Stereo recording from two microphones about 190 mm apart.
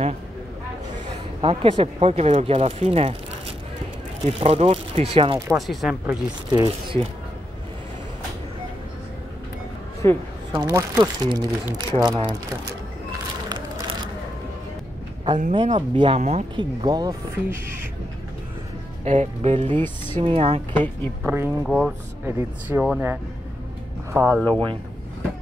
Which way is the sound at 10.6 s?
15° right (ahead or behind).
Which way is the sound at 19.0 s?
35° right (ahead or behind).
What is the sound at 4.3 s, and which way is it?
Speech, 30° right (ahead or behind).